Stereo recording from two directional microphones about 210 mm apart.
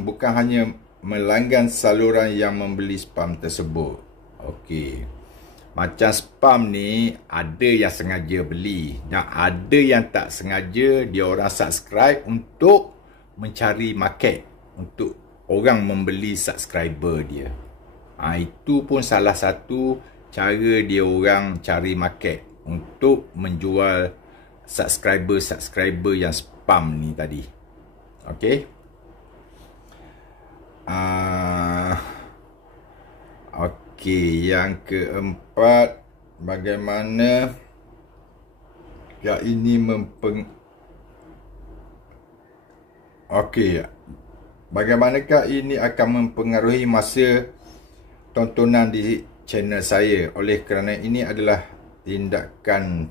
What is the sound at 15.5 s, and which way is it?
Speech, 60° left (ahead or behind).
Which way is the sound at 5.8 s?
55° left (ahead or behind).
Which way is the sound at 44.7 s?
55° left (ahead or behind).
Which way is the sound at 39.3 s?
50° left (ahead or behind).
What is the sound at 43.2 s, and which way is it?
Speech, 55° left (ahead or behind).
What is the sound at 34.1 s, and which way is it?
Speech, 55° left (ahead or behind).